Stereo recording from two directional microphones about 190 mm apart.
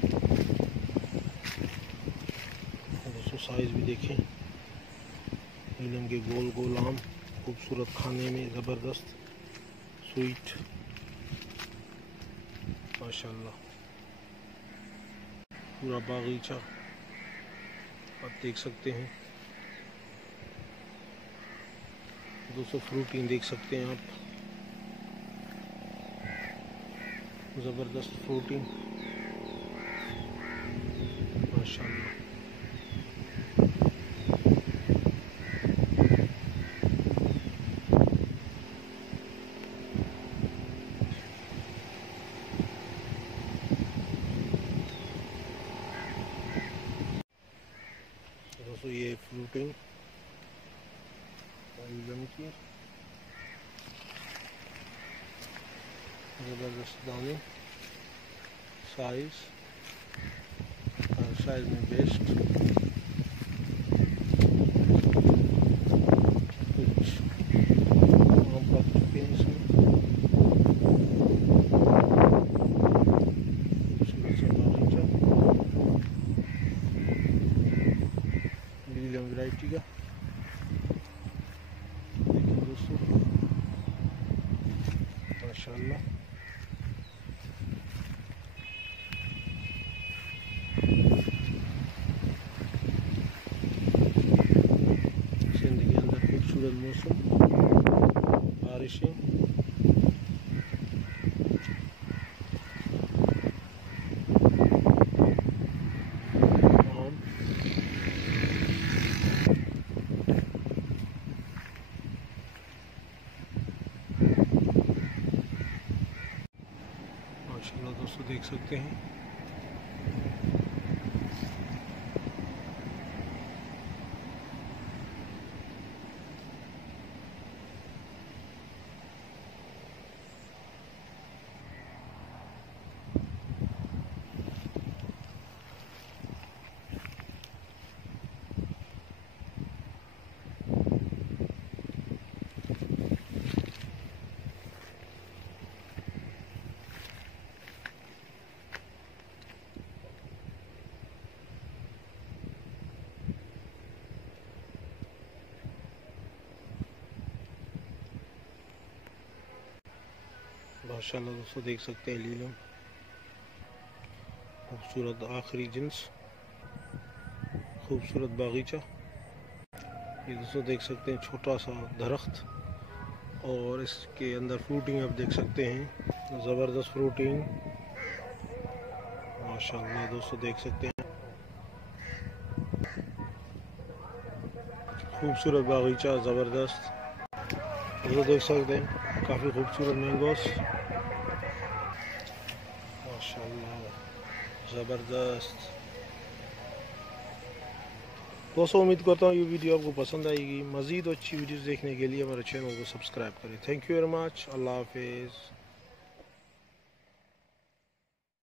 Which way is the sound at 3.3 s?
Centre (ahead or behind).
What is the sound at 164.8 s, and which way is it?
Speech, centre (ahead or behind).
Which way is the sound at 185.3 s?
5° right (ahead or behind).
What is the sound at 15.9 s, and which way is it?
Speech, 5° right (ahead or behind).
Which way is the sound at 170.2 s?
Centre (ahead or behind).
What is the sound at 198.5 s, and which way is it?
Speech, centre (ahead or behind).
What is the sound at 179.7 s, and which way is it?
Speech, 35° left (ahead or behind).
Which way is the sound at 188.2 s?
5° right (ahead or behind).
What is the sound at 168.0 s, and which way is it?
Speech, 5° right (ahead or behind).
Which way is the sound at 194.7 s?
Centre (ahead or behind).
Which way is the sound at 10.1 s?
10° right (ahead or behind).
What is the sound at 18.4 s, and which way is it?
Speech, centre (ahead or behind).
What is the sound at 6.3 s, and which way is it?
Speech, 10° right (ahead or behind).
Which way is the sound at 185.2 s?
5° right (ahead or behind).